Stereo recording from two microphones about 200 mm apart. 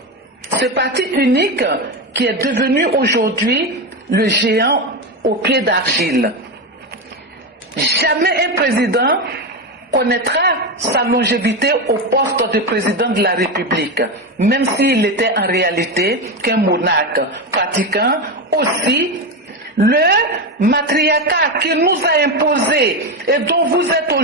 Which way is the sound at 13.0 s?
50° right (ahead or behind).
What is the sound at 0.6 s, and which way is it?
A woman's voice, 55° right (ahead or behind).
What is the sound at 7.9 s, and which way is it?
A woman's voice, 50° right (ahead or behind).